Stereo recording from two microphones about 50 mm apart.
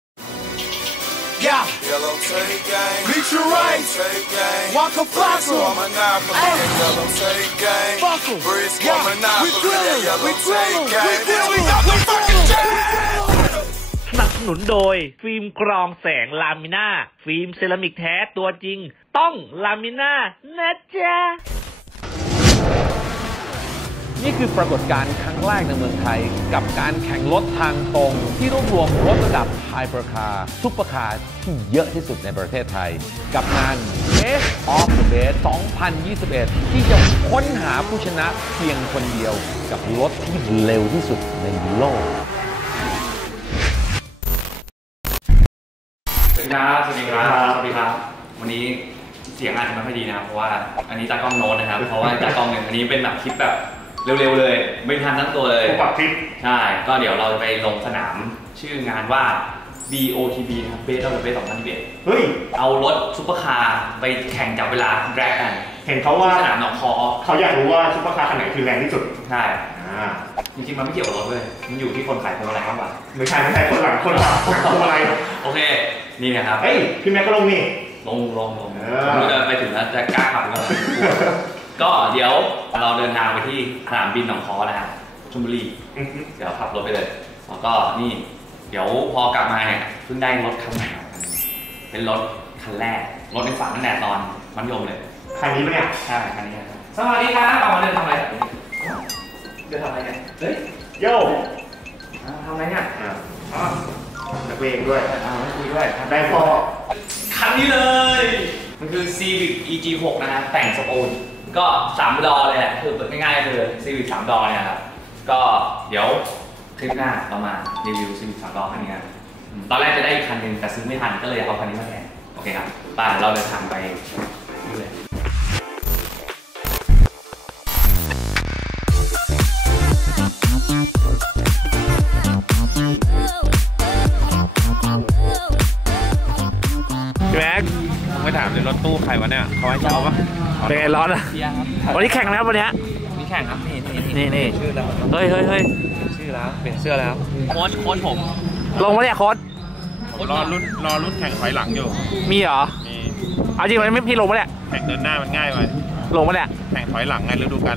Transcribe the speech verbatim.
Yeah. Yellow Tape Gang. Beat your rights. Waka Flocka. Yellow Tape Gang. Fuck em. Briscoe yeah. Monopoly. We grillin'. We grillin'. We grillin'. We fucking jam. สนับสนุนโดยฟิล์มกรองแสงลามิน่าฟิล์มเซรามิกแท้ตัวจริงต้องลามิน่านะจ๊ะนี่คือปรากฏการณ์ครั้งแรกในเมืองไทยกับการแข่งรถทางตรงที่รวบรวมรถระดับไฮเปอร์คาร์ซุปเปอร์คาร์ที่เยอะที่สุดในประเทศไทยกับงาน Best of the Best สองพันยี่สิบเอ็ดที่จะค้นหาผู้ชนะเพียงคนเดียวกับรถที่เร็วที่สุดในโลกสวัสดีครับสวัสดีครับสวัสดีครับวันนี้เสียงอาจจะไม่ค่อยดีนะครับเพราะว่าอันนี้ตากล้องโน้ตนะครับเพราะว่าตากล้องเนี่ยวันนี้เป็นแบบคลิปแบบเร็วๆเลยไม่ทันทั้งตัวเลยปรับคลิปใช่ก็เดี๋ยวเราจะไปลงสนามชื่องานว่า บี โอ ที บี นะครับ Best of the Best สองพันยี่สิบเอ็ดเฮ้ยเอารถซุปเปอร์คาร์ไปแข่งจับเวลาแรกกันเห็นเขาว่าสนามหนองคอเขาอยากรู้ว่าซุปเปอร์คาร์คันไหนคือแรงที่สุดใช่จริงๆมันไม่เกี่ยวกับรถเลยมันอยู่ที่คนขายพวงมาลัยมากกว่าไม่ใช่ไม่ใช่คนหลังคนขับพวงมาลัยโอเคนี่นะครับเฮ้ยพี่แม็กก็ลงนี่ลงลงลงเราจะไปถึงแล้วจะกล้าขับกันก็เดี๋ยวเราเดินทางไปที่สนามบินหนองคอนะครับชลบุรีเดี๋ยวขับรถไปเลยแล้วก็นี่เดี๋ยวพอกลับมาเนี่ยเพิ่งได้รถคันใหม่เป็นรถคันแรกรถในฝันตั้งแต่ตอนมัธยมเลยคันนี้ปะเนี่ยใช่คันนี้ครับสวัสดีครับเอามาเดินทำอะไรเดินทำอะไรเนี่ยเฮ้ยโย่ทำอะไรเนี่ยอ๋อนักเวงด้วยอ่าไม่คุยด้วยได้พอคันนี้เลยมันคือ Civic อี จี หก นะฮะแต่งสปูนก็สามดอเลยแหละคือง่ายๆคือ Civic สามดอเนี่ยครับก็เดี๋ยวคลิปหน้าเรามารีวิว Civic สามดอคันนี้กันตอนแรกจะได้อีกคันหนึ่งแต่ซื้อไม่ทันก็เลยเอาคันนี้มาแทนโอเคครับป่ะเราเดินทางไปดูเลยแม็กไม่ถามเลยรถตู้ใครวะเนี่ยเขาให้เช่าปะเป็นไงร้อนอ่ะวันนี้แข่งแล้ววันนี้นี่แข่งครับนี่นี่นี่ชื่อแล้วเฮ้ยเฮ้ยเฮ้ยชื่อแล้วเปลี่ยนเสื้อแล้วโค้ชโค้ชผมลงมาเนี่ยโค้ชรอรุ่นรอรุ่นแข่งถอยหลังอยู่มีเหรอมีเอาจริงไหมไม่พี่ลงมาเนี่ยแข่งเดินหน้ามันง่ายไปลงมาเนี่ยแข่งถอยหลังไงฤดูกาล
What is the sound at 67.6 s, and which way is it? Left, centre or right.
Speech, centre.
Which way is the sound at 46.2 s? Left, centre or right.
Centre.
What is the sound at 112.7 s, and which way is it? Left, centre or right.
A man's voice, centre.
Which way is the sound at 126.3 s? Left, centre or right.
Centre.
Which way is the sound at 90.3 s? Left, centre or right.
Centre.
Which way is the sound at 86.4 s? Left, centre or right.
Centre.